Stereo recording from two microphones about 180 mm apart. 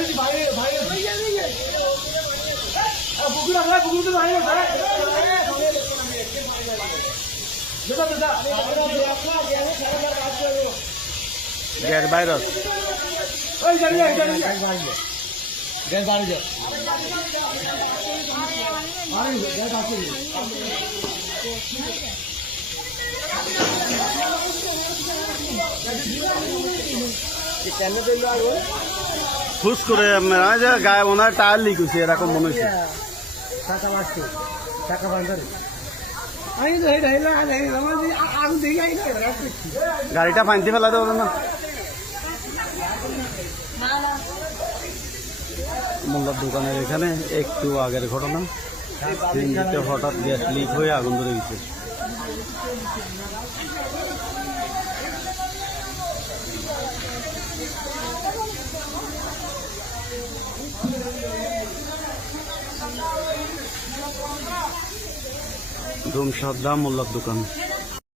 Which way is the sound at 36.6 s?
55° left (ahead or behind).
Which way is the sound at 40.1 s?
10° left (ahead or behind).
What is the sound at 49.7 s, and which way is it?
Speech, 5° left (ahead or behind).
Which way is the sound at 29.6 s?
5° right (ahead or behind).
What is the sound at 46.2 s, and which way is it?
Speech, centre (ahead or behind).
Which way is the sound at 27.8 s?
35° left (ahead or behind).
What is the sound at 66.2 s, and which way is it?
Speech, 10° left (ahead or behind).